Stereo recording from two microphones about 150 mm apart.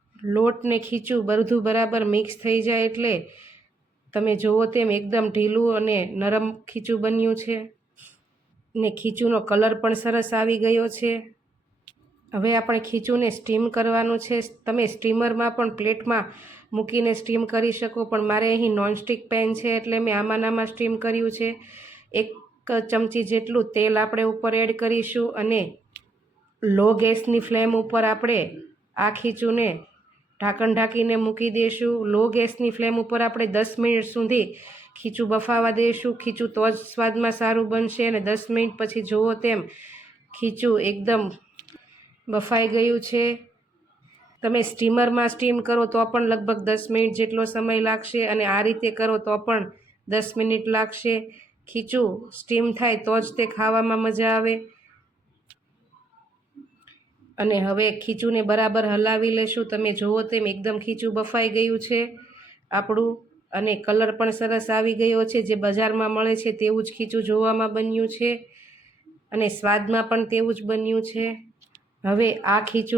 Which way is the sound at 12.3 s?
20° right (ahead or behind).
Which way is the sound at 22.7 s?
15° right (ahead or behind).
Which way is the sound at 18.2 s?
20° right (ahead or behind).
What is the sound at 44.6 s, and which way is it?
Speech, 15° right (ahead or behind).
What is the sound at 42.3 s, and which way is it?
Speech, 15° right (ahead or behind).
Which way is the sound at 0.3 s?
15° right (ahead or behind).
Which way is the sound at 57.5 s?
20° right (ahead or behind).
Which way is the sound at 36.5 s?
10° right (ahead or behind).